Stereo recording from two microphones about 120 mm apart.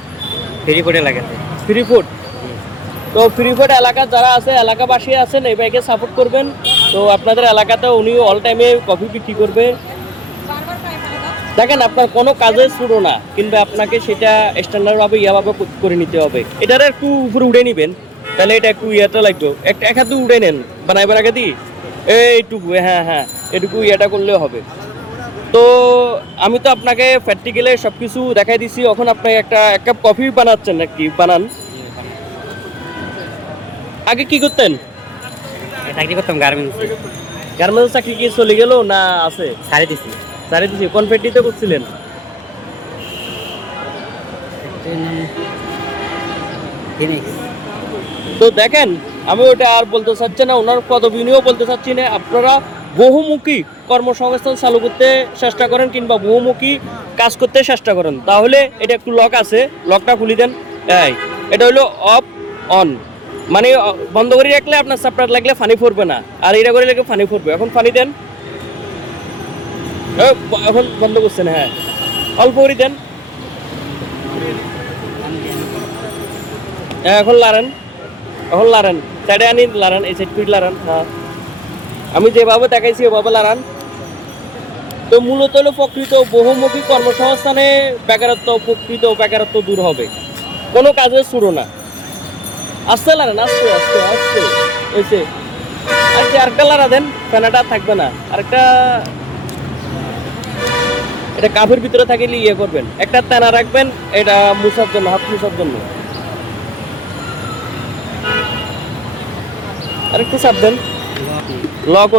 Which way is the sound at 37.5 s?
30° right (ahead or behind).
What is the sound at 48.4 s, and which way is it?
Speech, 30° right (ahead or behind).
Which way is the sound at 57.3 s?
70° right (ahead or behind).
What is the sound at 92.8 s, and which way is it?
Speech, 50° right (ahead or behind).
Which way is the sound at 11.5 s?
45° right (ahead or behind).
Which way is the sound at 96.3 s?
65° right (ahead or behind).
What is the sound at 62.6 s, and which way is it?
Speech, 40° right (ahead or behind).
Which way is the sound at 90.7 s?
40° right (ahead or behind).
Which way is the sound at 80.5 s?
80° right.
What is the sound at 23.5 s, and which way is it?
Speech, 50° right (ahead or behind).